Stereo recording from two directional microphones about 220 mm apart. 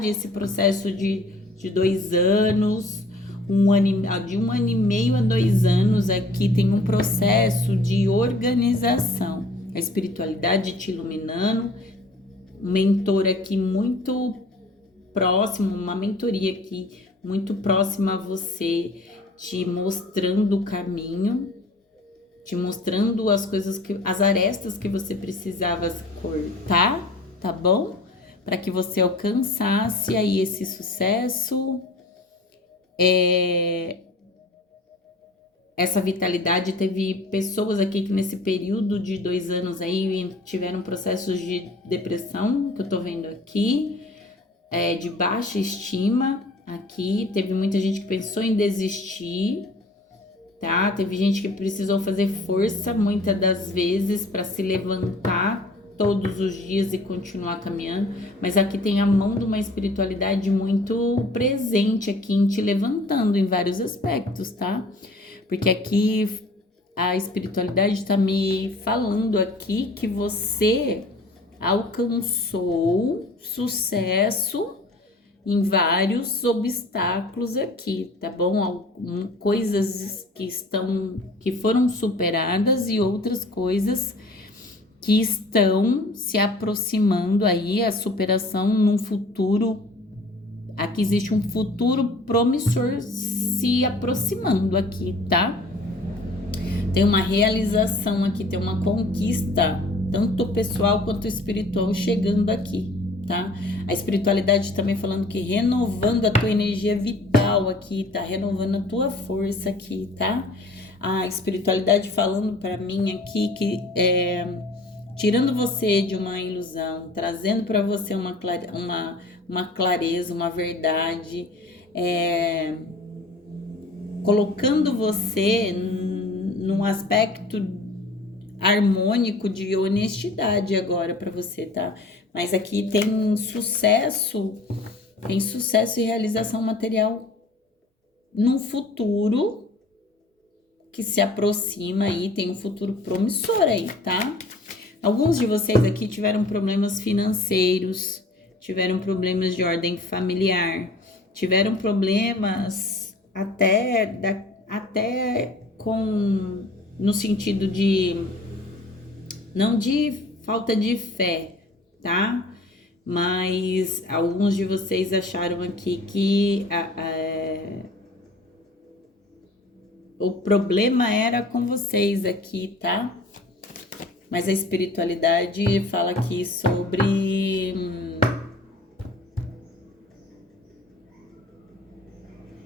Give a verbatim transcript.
esse processo de, de dois anos, um ano, de um ano e meio a dois anos aqui tem um processo de organização. A espiritualidade te iluminando, um mentor aqui muito próximo, uma mentoria aqui muito próxima a você, te mostrando o caminho, te mostrando as coisas, que, as arestas que você precisava cortar, tá bom? Para que você alcançasse aí esse sucesso, é, essa vitalidade. Teve pessoas aqui que nesse período de dois anos aí tiveram processos de depressão, que eu tô vendo aqui, é, de baixa estima aqui. Teve muita gente que pensou em desistir, tá? Teve gente que precisou fazer força muitas das vezes para se levantar todos os dias e continuar caminhando, mas aqui tem a mão de uma espiritualidade muito presente aqui em te levantando em vários aspectos, tá? Porque aqui a espiritualidade está me falando aqui que você alcançou sucesso em vários obstáculos aqui, tá bom? Coisas que estão, que foram superadas e outras coisas que estão se aproximando aí, a superação num futuro. Aqui existe um futuro promissor se aproximando aqui, tá? Tem uma realização aqui, tem uma conquista, tanto pessoal quanto espiritual, chegando aqui, tá? A espiritualidade também falando que renovando a tua energia vital aqui, tá? Renovando a tua força aqui, tá? A espiritualidade falando para mim aqui que é, tirando você de uma ilusão, trazendo para você uma, uma, uma clareza, uma verdade, é, colocando você num aspecto harmônico de honestidade agora para você, tá? Mas aqui tem sucesso, tem sucesso e realização material num futuro que se aproxima aí, tem um futuro promissor aí, tá? Alguns de vocês aqui tiveram problemas financeiros, tiveram problemas de ordem familiar, tiveram problemas até, da, até com, no sentido de, não de falta de fé, tá? Mas alguns de vocês acharam aqui que a, a, o problema era com vocês aqui, tá? Mas a espiritualidade fala aqui sobre hum,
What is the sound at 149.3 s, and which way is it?
A woman's voice, 45° left (ahead or behind).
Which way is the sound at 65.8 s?
40° left (ahead or behind).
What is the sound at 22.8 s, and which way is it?
Speech, 40° left (ahead or behind).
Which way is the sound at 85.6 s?
40° left (ahead or behind).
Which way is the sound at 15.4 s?
35° left (ahead or behind).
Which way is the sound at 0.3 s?
40° left (ahead or behind).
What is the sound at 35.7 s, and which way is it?
Speech, 40° left (ahead or behind).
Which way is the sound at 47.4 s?
35° left (ahead or behind).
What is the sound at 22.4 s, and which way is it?
Speech, 35° left (ahead or behind).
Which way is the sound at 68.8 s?
45° left (ahead or behind).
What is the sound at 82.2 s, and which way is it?
A woman's voice, 45° left (ahead or behind).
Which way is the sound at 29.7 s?
40° left (ahead or behind).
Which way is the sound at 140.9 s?
50° left (ahead or behind).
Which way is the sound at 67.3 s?
45° left (ahead or behind).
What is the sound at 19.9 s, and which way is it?
Speech, 40° left (ahead or behind).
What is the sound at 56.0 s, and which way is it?
Speech, 35° left (ahead or behind).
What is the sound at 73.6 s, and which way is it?
A woman's voice, 45° left (ahead or behind).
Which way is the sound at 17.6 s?
35° left (ahead or behind).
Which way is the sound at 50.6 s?
40° left (ahead or behind).